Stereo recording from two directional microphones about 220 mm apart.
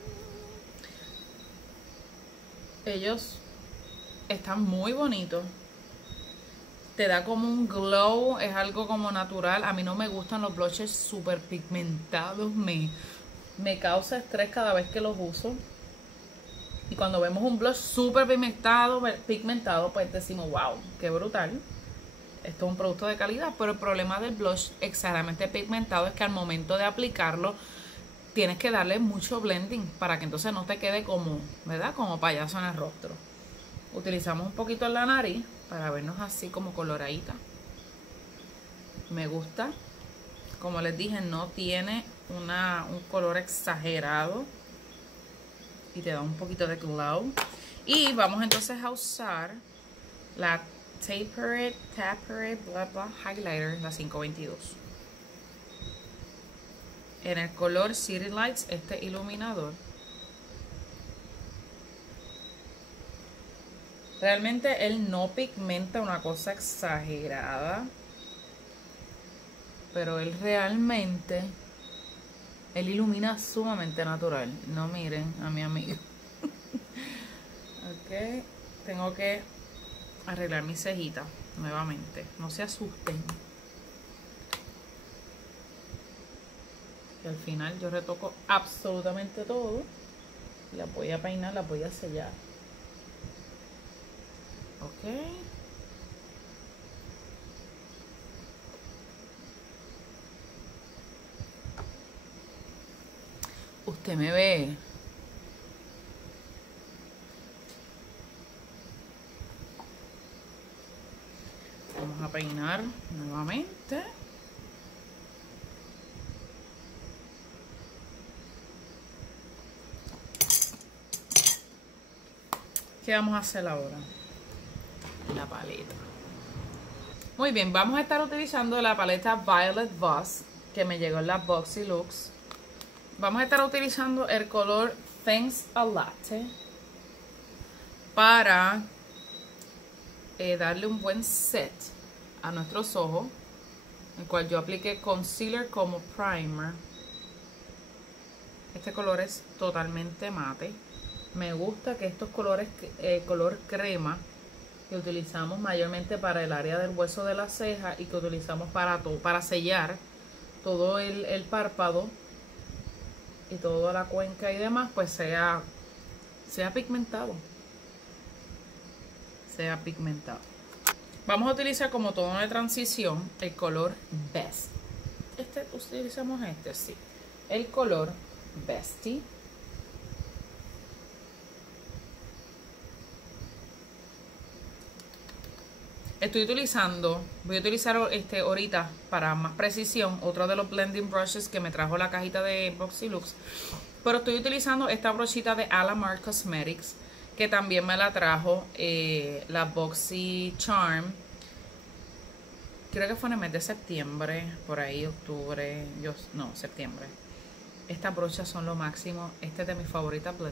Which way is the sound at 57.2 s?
Centre (ahead or behind).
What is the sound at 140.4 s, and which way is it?
Speech, centre (ahead or behind).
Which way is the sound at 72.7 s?
5° left (ahead or behind).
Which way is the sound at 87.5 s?
Centre (ahead or behind).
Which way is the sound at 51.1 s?
5° right (ahead or behind).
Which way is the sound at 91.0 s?
Centre (ahead or behind).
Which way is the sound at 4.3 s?
5° right (ahead or behind).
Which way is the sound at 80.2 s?
Centre (ahead or behind).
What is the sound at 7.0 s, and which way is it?
Speech, centre (ahead or behind).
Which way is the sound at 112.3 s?
5° right (ahead or behind).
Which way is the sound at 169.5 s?
5° right (ahead or behind).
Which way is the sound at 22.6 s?
5° right (ahead or behind).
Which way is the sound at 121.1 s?
35° left (ahead or behind).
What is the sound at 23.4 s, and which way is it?
A woman's voice, 5° right (ahead or behind).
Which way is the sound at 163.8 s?
5° right (ahead or behind).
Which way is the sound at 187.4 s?
5° right (ahead or behind).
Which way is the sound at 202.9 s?
Centre (ahead or behind).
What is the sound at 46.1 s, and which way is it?
A woman's voice, centre (ahead or behind).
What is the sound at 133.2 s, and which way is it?
Speech, centre (ahead or behind).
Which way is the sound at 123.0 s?
5° right (ahead or behind).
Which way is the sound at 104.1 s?
5° right (ahead or behind).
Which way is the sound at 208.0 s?
Centre (ahead or behind).